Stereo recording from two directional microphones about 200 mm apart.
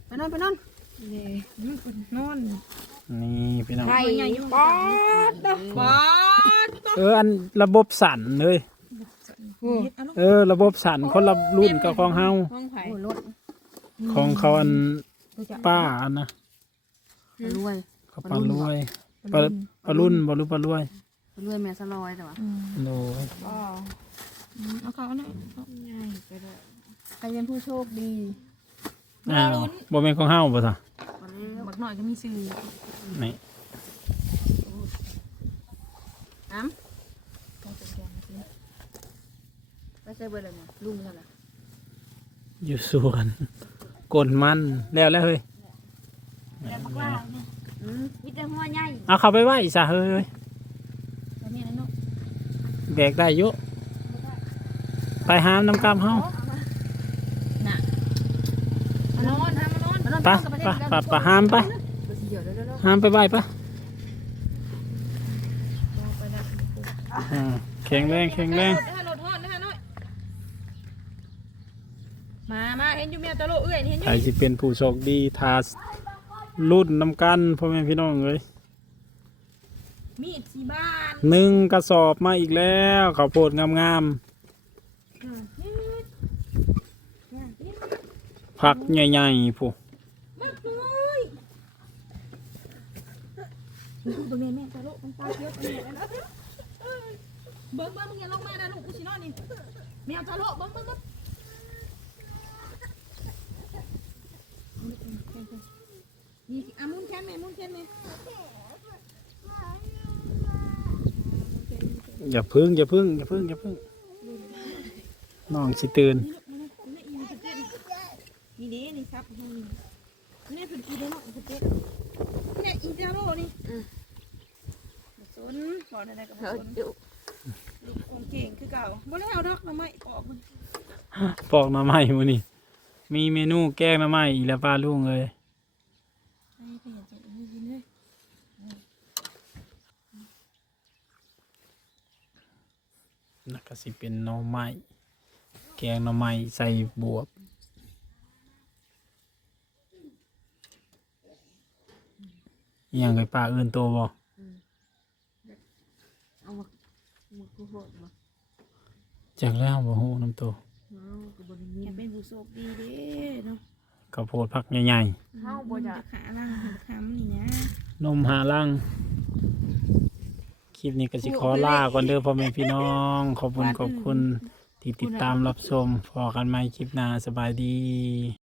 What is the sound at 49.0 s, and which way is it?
Speech, 10° left (ahead or behind).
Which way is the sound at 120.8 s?
25° left (ahead or behind).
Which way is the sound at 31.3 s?
20° left (ahead or behind).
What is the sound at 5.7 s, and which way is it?
Speech, 55° right (ahead or behind).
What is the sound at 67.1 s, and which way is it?
Speech, 15° left (ahead or behind).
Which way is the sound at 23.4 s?
35° left (ahead or behind).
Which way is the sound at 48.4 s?
30° left (ahead or behind).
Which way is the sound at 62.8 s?
20° left (ahead or behind).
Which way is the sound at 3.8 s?
45° left (ahead or behind).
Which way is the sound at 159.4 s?
25° left (ahead or behind).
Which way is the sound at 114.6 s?
35° left (ahead or behind).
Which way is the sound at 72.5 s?
35° right (ahead or behind).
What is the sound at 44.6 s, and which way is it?
Speech, 15° left (ahead or behind).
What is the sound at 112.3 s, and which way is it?
Speech, 15° left (ahead or behind).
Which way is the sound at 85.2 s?
55° right (ahead or behind).